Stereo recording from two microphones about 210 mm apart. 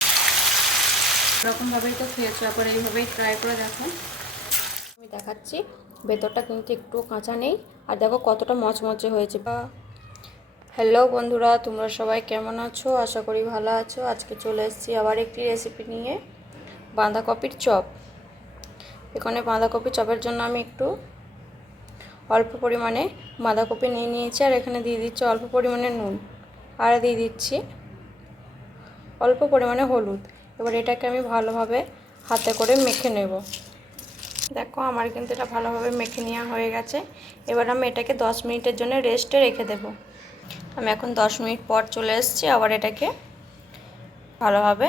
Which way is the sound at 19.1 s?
Centre (ahead or behind).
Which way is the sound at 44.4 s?
5° right (ahead or behind).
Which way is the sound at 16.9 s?
Centre (ahead or behind).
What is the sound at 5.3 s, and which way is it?
A woman's voice, 35° left (ahead or behind).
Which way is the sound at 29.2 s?
Centre (ahead or behind).